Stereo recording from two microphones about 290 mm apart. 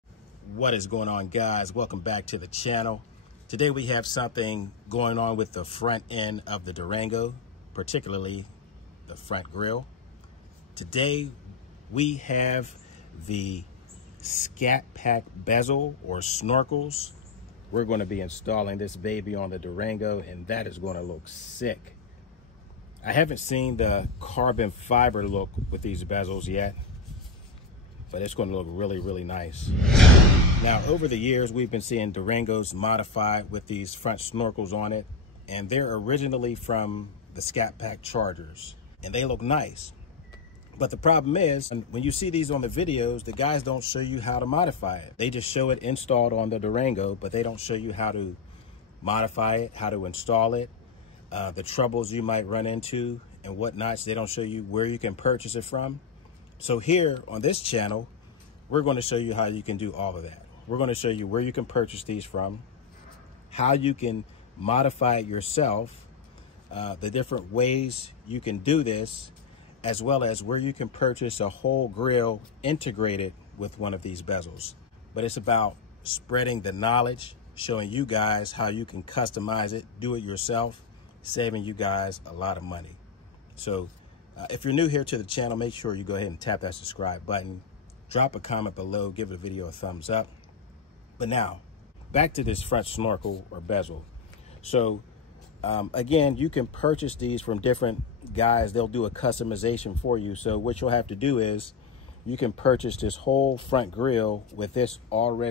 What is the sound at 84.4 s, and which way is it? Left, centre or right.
Speech, centre.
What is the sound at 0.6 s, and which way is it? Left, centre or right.
Speech, left.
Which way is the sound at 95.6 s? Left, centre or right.
Centre.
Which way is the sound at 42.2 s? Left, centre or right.
Centre.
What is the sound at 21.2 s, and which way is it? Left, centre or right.
Speech, left.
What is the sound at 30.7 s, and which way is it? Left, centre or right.
Speech, left.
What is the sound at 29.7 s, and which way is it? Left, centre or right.
Speech, centre.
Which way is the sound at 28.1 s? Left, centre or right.
Left.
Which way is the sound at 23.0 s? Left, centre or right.
Left.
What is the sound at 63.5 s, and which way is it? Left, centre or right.
A man's voice, left.